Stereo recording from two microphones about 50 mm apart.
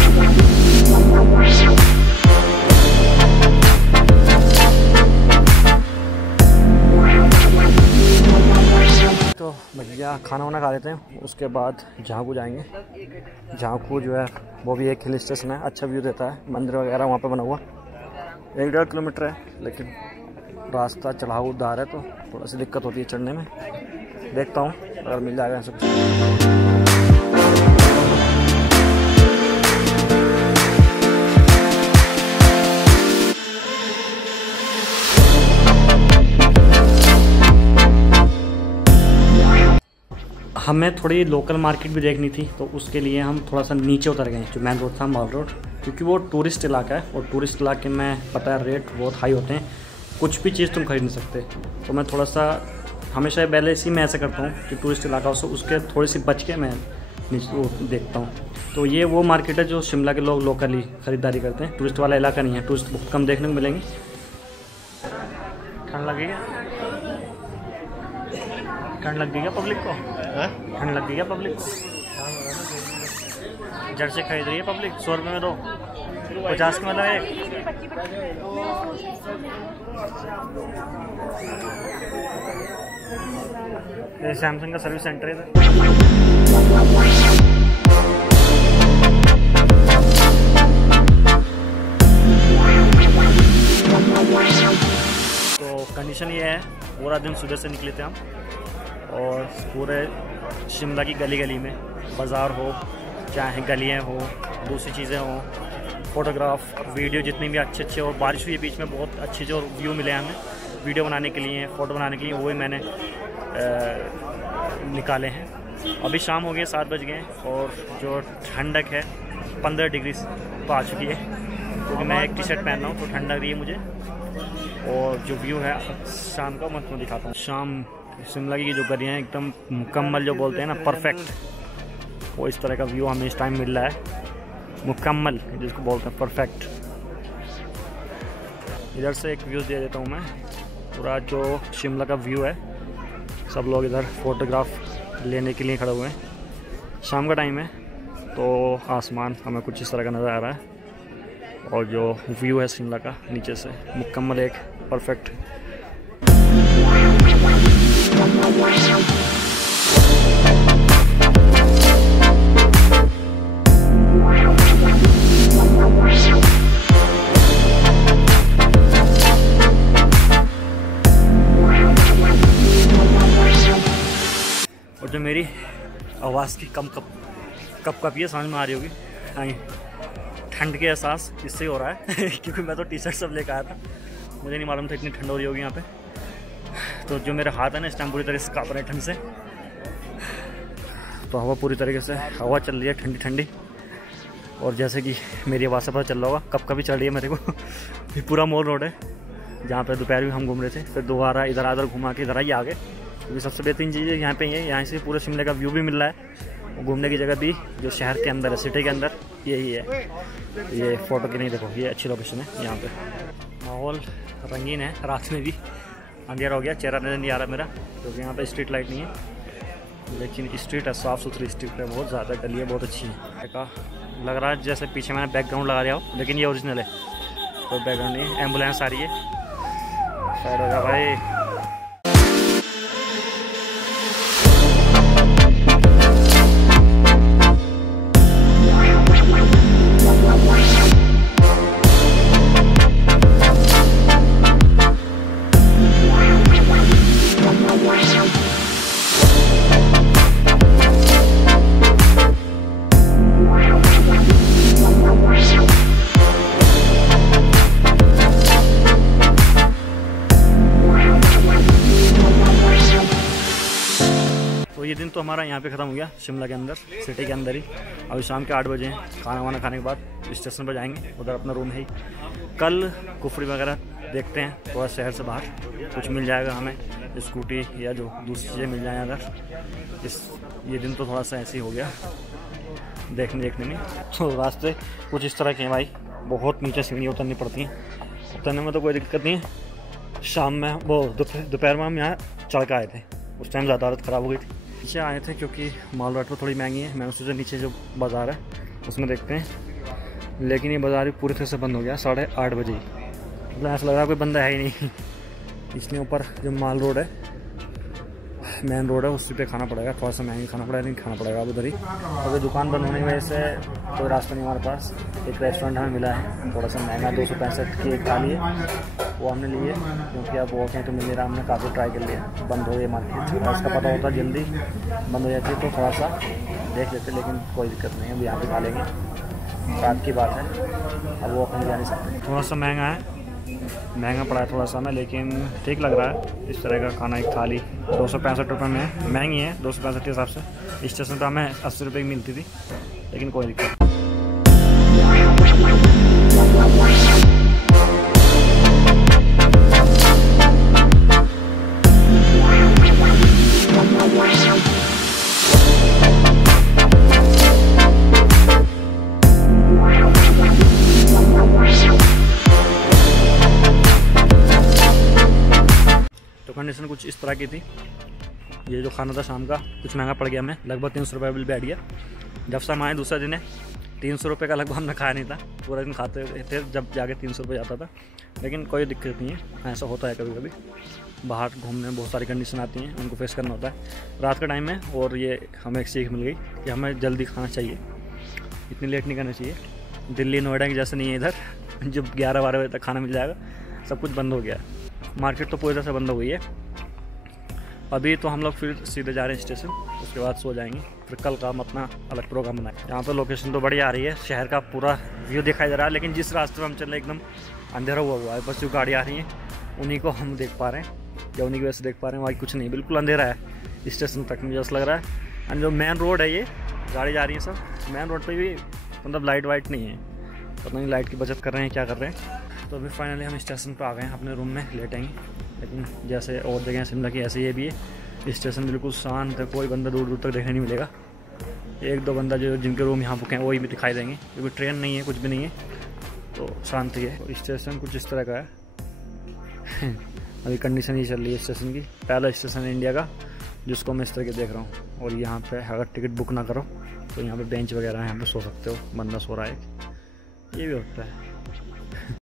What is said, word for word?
तो भैया खाना वाना खा लेते हैं, उसके बाद झांकू जाएंगे। झांकू जो है वो भी एक हिल स्टेशन है, अच्छा व्यू देता है, मंदिर वगैरह वहाँ पे बना हुआ। एक डेढ़ किलोमीटर है लेकिन रास्ता चढ़ाव उतार है तो थोड़ा सी दिक्कत होती है चढ़ने में। देखता हूँ अगर मिल जाएगा सब। हमें थोड़ी लोकल मार्केट भी देखनी थी तो उसके लिए हम थोड़ा सा नीचे उतर गए, जो मेन रोड था मॉल रोड, क्योंकि वो टूरिस्ट इलाका है और टूरिस्ट इलाके में पता है रेट बहुत हाई होते हैं, कुछ भी चीज़ तुम खरीद नहीं सकते। तो मैं थोड़ा सा हमेशा पहले इसी में ऐसा करता हूँ कि टूरिस्ट इलाका हो उसके थोड़ी सी बच के मैं नीचे वो देखता हूँ। तो ये वो मार्केट है जो शिमला के लोग लोकली ख़रीदारी करते हैं, टूरिस्ट वाला इलाका नहीं है, टूरिस्ट बहुत कम देखने को मिलेंगे। ठंड लगेगी, ठंड लग गई क्या पब्लिक को? ठंड लग गई क्या पब्लिक को? जर्सी खरीद रही है पब्लिक, सौ रुपये में दो, पचास के मतलब एक। ये सैमसंग का सर्विस सेंटर है इधर। तो कंडीशन ये है, पूरा दिन सुबह से निकले थे हम और पूरे शिमला की गली गली में, बाज़ार हो चाहे गलियाँ हो, दूसरी चीज़ें हों, फ़ोटोग्राफ वीडियो जितनी भी अच्छे अच्छे, और बारिश हुई है बीच में, बहुत अच्छे जो व्यू मिले हमें वीडियो बनाने के लिए, फ़ोटो बनाने के लिए, वही मैंने आ, निकाले हैं। अभी शाम हो गई, सात बज गए और जो ठंडक है पंद्रह डिग्री तो आ चुकी है, क्योंकि मैं एक टी शर्ट पहन रहा हूँ तो ठंड लग रही है मुझे। और जो व्यू है शाम का मैं तुम्हें दिखाता हूँ। शाम शिमला की जो गलियाँ हैं एकदम मुकम्मल, जो बोलते हैं ना परफेक्ट, वो इस तरह का व्यू हमें इस टाइम मिल रहा है, मुकम्मल जिसको बोलते हैं परफेक्ट। इधर से एक व्यू दे देता हूँ मैं, पूरा जो शिमला का व्यू है। सब लोग इधर फ़ोटोग्राफ लेने के लिए खड़े हुए हैं, शाम का टाइम है तो आसमान हमें कुछ इस तरह का नज़र आ रहा है और जो व्यू है शिमला का नीचे से मुकम्मल एक परफेक्ट। और जो मेरी आवाज़ की कम कप कप कपी है समझ में आ रही होगी, ठंड के एहसास इससे हो रहा है क्योंकि मैं तो टी शर्ट सब लेकर आया था, मुझे नहीं मालूम था इतनी ठंड हो रही होगी यहाँ पे। तो जो मेरे हाथ है ना इस टाइम पूरी तरह से काँप रहे ठंड से, तो हवा पूरी तरीके से हवा चल रही है ठंडी ठंडी, और जैसे कि मेरी आवाज़ से पता चल रहा होगा कब कभी चल रही है मेरे को। ये पूरा मॉल रोड है जहाँ पे दोपहर भी हम घूम रहे थे, फिर दोबारा इधर आधर घुमा के इधर आई आगे, क्योंकि सबसे बेहतरीन चीज़ है यहाँ पे ये, यहाँ से पूरे शिमले का व्यू भी मिल रहा है, घूमने की जगह भी जो शहर के अंदर है, सिटी के अंदर यही है। ये फ़ोटो की नहीं, देखो ये अच्छी लोकेशन है, यहाँ पे माहौल रंगीन है, रात में भी अंधेरा हो गया, चेहरा नज़र नहीं आ रहा मेरा क्योंकि यहाँ पे स्ट्रीट लाइट नहीं है, लेकिन स्ट्रीट है, साफ़ सुथरी स्ट्रीट है, बहुत ज़्यादा गलियाँ बहुत अच्छी है। लग रहा है जैसे पीछे मैंने बैकग्राउंड लगा दिया हो, लेकिन ये ओरिजिनल है। कोई बैकग्राउंड नहीं, एम्बुलेंस आ रही है। साइड हो जा भाई। तो ये दिन तो हमारा यहाँ पे ख़त्म हो गया, शिमला के अंदर, सिटी के अंदर ही। अभी शाम के आठ बजे हैं, खाना वाना खाने के बाद स्टेशन पर जाएंगे, उधर अपना रूम है ही। कल कुफरी वगैरह देखते हैं, थोड़ा शहर से बाहर कुछ मिल जाएगा हमें, स्कूटी या जो दूसरी चीज़ें मिल जाएँ अगर। इस ये दिन तो थोड़ा सा ऐसे ही हो गया देखने देखने में। तो रास्ते कुछ इस तरह के हैं भाई, बहुत नीचे सीढ़ियाँ उतरनी पड़ती हैं। उतरने में तो कोई दिक्कत नहीं है। शाम में वो दोपहर में हम यहाँ चढ़ के आए थे, उस टाइम ज़्यादा हालत ख़राब हो गई थी। नीचे आए थे क्योंकि माल रोड पर थोड़ी महंगी है। मैं सोचा नीचे जो बाज़ार है उसमें देखते हैं, लेकिन ये बाज़ार भी पूरी तरह से बंद हो गया साढ़े आठ बजे ही। मतलब ऐसा लग रहा है कोई बंदा है ही नहीं, इसलिए ऊपर जो माल रोड है, मेन रोड है, उसी पे खाना पड़ेगा। थोड़ा सा महंगी खाना पड़ेगा, लेकिन खाना पड़ेगा अब उधर ही। और दुकान बंद होने की वजह से कोई रास्ता नहीं हमारे पास। एक रेस्टोरेंट हमें मिला है, थोड़ा सा महंगा, दो सौ पैंसठ की एक थाली है, वो हमने लिए क्योंकि अब वो कहीं तो मिल नहीं रहा। हमने काफ़ी ट्राई कर लिया, बंद हो गई मार्केट। उसका पता होता जल्दी बंद हो जाती है तो थोड़ा सा देख लेते, लेकिन कोई दिक्कत नहीं है, अब यहाँ पे खा लेंगे, बात की बात है। अब वो अपन जा नहीं सकते। थोड़ा सा महंगा है, महंगा पड़ा है थोड़ा सा में, लेकिन ठीक लग रहा है। इस तरह का खाना एक थाली दो सौ पैंसठ रुपये में, महंगी है दो सौ पैंसठ के हिसाब से। स्टेशन पर हमें अस्सी रुपये की मिलती थी, लेकिन कोई दिक्कत। कंडीशन कुछ इस तरह की थी। ये जो खाना था शाम का कुछ महंगा पड़ गया हमें, लगभग तीन सौ रुपये बिल बैठ गया। जब से हम आए दूसरा दिन है, तीन सौ रुपये का लगभग हमने खाया नहीं था, पूरा दिन खाते थे, जब जाके तीन सौ रुपये जाता था। लेकिन कोई दिक्कत नहीं है, ऐसा होता है कभी कभी। बाहर घूमने में बहुत सारी कंडीशन आती हैं, उनको फेस करना होता है। रात का टाइम है और ये हमें एक सीख मिल गई कि हमें जल्दी खाना चाहिए, इतनी लेट नहीं करना चाहिए। दिल्ली नोएडा की जैसे नहीं है इधर, जब ग्यारह बारह बजे तक खाना मिल जाएगा। सब कुछ बंद हो गया, मार्केट तो पूरी तरह से बंद हो गई है। अभी तो हम लोग फिर सीधे जा रहे हैं स्टेशन, उसके बाद सो जाएंगे, फिर कल का हम अपना अलग प्रोग्राम बनाएं। यहाँ पर लोकेशन तो बढ़िया आ रही है, शहर का पूरा व्यू दिखाई दे रहा है। लेकिन जिस रास्ते में हम चल रहे हैं एकदम अंधेरा हुआ हुआ है, बस जो गाड़ी आ रही है उन्हीं को हम देख पा रहे हैं, या उन्हीं की वजह से देख पा रहे हैं, वहाँ कुछ नहीं, बिल्कुल अंधेरा है स्टेशन तक, मुझे ऐसा लग रहा है। एंड जो मेन रोड है, ये गाड़ी जा रही है सब, मेन रोड पर भी मतलब लाइट वाइट नहीं है, पता नहीं लाइट की बचत कर रहे हैं क्या कर रहे हैं। तो अभी फाइनली हम स्टेशन पर आ गए हैं, अपने रूम में लेटेंगे। लेकिन जैसे और जगह शिमला की ऐसे ये भी है, स्टेशन बिल्कुल शांत है, कोई बंदा दूर दूर तक देखने नहीं मिलेगा। एक दो बंदा जो जिनके रूम यहाँ बुक हैं वही भी दिखाई देंगे, क्योंकि ट्रेन नहीं है, कुछ भी नहीं है, तो शांति है। तो स्टेशन कुछ इस तरह का है। अभी कंडीशन ही चल रही है स्टेशन की। पहला स्टेशन है इंडिया का, जिसको मैं इस तरह के देख रहा हूँ। और यहाँ पर अगर टिकट बुक ना करो तो यहाँ पर बेंच वगैरह है, यहाँ पर सो सकते हो, बंदा सो रहा है, ये भी होता है।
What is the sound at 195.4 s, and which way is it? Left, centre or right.
A man's voice, left.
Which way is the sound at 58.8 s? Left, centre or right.
Left.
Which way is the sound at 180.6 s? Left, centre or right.
Centre.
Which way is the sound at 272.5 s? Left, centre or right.
Left.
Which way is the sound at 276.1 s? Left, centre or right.
Left.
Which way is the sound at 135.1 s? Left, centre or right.
Left.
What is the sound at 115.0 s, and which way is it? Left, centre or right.
Speech, left.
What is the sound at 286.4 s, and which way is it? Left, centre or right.
Speech, centre.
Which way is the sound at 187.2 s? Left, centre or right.
Left.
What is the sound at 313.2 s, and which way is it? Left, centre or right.
Speech, centre.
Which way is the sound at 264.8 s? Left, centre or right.
Centre.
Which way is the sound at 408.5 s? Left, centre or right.
Left.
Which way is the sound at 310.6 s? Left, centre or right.
Left.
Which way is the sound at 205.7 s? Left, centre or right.
Left.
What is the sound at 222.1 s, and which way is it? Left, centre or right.
Speech, centre.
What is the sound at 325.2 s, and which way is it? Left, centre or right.
Speech, centre.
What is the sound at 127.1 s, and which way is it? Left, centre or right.
A man's voice, left.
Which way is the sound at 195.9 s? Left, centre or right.
Left.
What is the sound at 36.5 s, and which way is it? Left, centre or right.
Music, centre.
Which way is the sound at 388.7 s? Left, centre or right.
Centre.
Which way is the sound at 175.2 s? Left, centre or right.
Centre.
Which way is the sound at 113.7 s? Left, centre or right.
Centre.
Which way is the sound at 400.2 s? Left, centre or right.
Centre.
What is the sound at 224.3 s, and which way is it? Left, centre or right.
Speech, centre.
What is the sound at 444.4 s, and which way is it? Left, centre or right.
Speech, left.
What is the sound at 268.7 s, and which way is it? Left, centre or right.
Speech, left.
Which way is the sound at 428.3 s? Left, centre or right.
Left.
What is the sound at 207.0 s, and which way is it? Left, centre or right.
Speech, left.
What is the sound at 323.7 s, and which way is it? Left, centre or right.
A man's voice, right.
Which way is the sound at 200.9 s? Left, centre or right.
Left.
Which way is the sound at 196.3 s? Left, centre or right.
Left.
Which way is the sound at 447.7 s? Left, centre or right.
Centre.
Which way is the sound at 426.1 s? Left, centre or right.
Left.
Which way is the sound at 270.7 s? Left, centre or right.
Left.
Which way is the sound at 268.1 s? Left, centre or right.
Left.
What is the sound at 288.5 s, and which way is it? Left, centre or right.
Speech, left.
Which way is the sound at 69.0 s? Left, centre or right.
Left.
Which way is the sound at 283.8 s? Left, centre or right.
Centre.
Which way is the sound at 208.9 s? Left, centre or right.
Left.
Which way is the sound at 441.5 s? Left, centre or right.
Left.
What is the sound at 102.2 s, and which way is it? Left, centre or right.
Speech, centre.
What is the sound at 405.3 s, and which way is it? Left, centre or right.
Speech, left.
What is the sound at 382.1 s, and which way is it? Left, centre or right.
Speech, centre.